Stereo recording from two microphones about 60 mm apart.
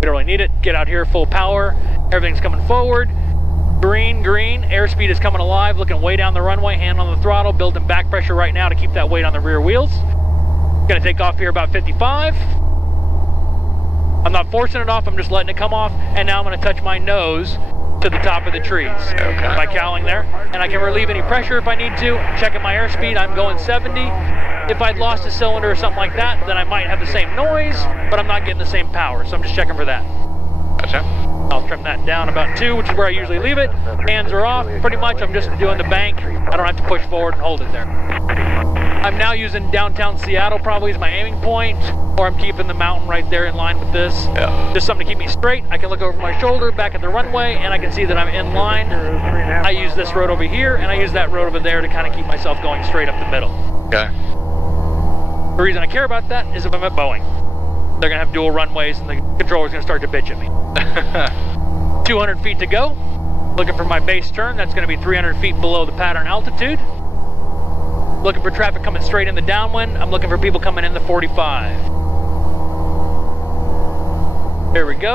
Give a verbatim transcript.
We don't really need it. Get out here full power. Everything's coming forward. Green, green. Airspeed is coming alive. Looking way down the runway. Hand on the throttle. Building back pressure right now to keep that weight on the rear wheels. Gonna take off here about fifty-five. I'm not forcing it off. I'm just letting it come off. And now I'm gonna touch my nose to the top of the trees okay. by cowling there. And I can relieve any pressure if I need to. Checking my airspeed. I'm going seventy. If I'd lost a cylinder or something like that, then I might have the same noise, but I'm not getting the same power. So I'm just checking for that. Gotcha. I'll trim that down about two, which is where I usually leave it. Hands are off. Pretty much I'm just doing the bank. I don't have to push forward and hold it there. I'm now using downtown Seattle probably as my aiming point, or I'm keeping the mountain right there in line with this. Yeah. Just something to keep me straight. I can look over my shoulder back at the runway and I can see that I'm in line. I use this road over here and I use that road over there to kind of keep myself going straight up the middle. Okay. The reason I care about that is if I'm at Boeing. They're gonna have dual runways and the controller's gonna start to bitch at me. two hundred feet to go. Looking for my base turn. That's gonna be three hundred feet below the pattern altitude. Looking for traffic coming straight in the downwind. I'm looking for people coming in the forty-five. There we go.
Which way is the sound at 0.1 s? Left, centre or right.
Centre.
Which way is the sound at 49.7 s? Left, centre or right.
Centre.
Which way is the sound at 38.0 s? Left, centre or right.
Centre.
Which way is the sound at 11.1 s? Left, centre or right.
Right.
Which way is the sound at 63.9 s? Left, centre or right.
Centre.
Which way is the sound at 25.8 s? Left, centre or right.
Centre.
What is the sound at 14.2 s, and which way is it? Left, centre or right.
Speech, centre.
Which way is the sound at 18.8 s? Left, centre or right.
Centre.